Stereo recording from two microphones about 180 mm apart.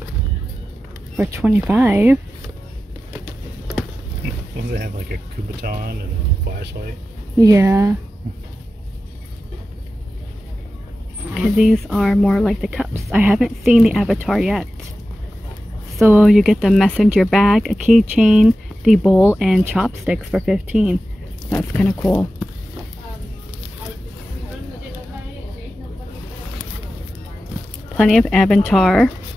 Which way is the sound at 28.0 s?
Centre (ahead or behind).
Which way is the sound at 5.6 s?
60° right (ahead or behind).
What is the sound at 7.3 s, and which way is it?
Speech, 15° right (ahead or behind).